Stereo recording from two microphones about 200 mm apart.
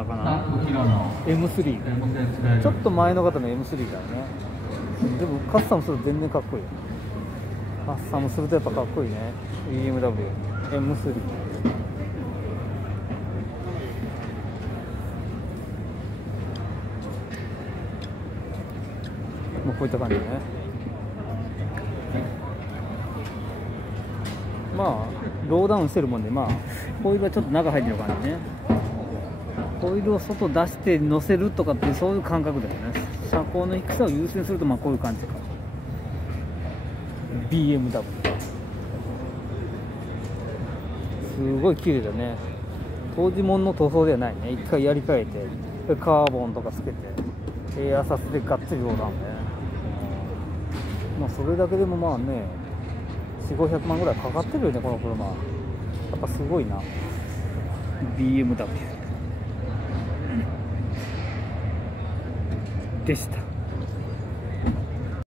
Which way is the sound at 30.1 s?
5° left (ahead or behind).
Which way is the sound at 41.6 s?
10° left (ahead or behind).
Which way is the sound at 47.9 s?
10° left (ahead or behind).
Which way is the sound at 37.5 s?
20° left (ahead or behind).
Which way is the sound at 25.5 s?
5° left (ahead or behind).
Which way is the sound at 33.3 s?
50° left (ahead or behind).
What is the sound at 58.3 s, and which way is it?
Speech, centre (ahead or behind).